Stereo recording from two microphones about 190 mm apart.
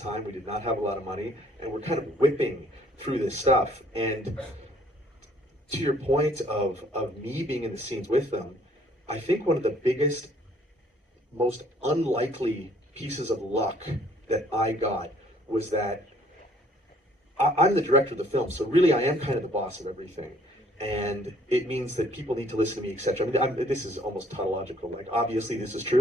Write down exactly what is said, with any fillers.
time. We did not have a lot of money, and we're kind of whipping through this stuff. And to your point of, of me being in the scenes with them, I think one of the biggest, most unlikely pieces of luck that I got was that I, I'm the director of the film, so really I am kind of the boss of everything. And it means that people need to listen to me, et cetera. I mean, I'm, this is almost tautological. Like, obviously this is true.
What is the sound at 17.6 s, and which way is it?
A man's voice, 35° right (ahead or behind).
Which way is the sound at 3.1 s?
35° right (ahead or behind).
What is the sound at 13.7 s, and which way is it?
A man's voice, 35° right (ahead or behind).